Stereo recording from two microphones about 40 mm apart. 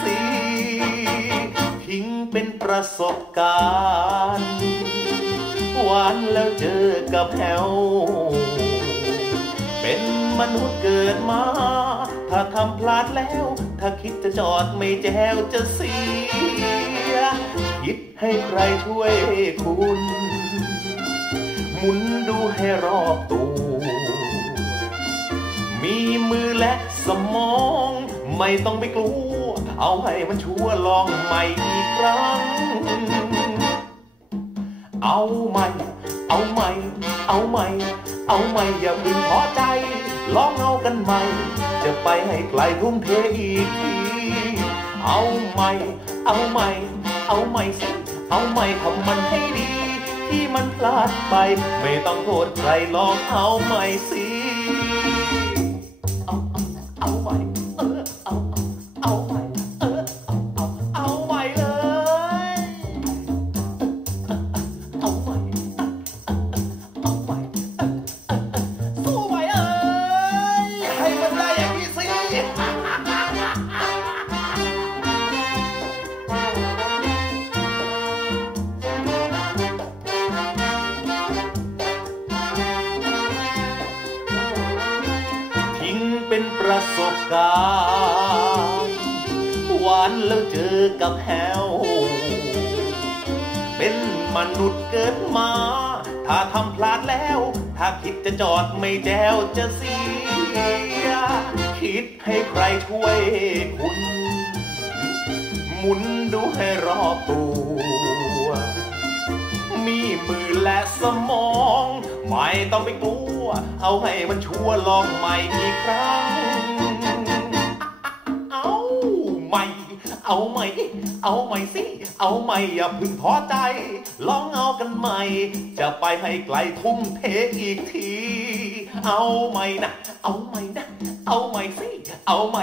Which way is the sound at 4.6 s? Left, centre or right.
Left.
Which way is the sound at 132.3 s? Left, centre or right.
Centre.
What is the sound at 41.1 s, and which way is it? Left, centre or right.
Music, left.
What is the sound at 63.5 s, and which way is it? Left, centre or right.
Music, centre.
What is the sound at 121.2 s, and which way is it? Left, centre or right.
A woman's voice, centre.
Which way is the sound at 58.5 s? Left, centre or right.
Centre.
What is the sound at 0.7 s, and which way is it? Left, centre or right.
Music, left.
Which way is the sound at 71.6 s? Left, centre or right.
Left.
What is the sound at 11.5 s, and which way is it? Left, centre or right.
Music, right.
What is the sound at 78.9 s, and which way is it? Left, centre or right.
Music, centre.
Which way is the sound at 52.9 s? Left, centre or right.
Right.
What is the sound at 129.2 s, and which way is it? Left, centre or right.
Speech, right.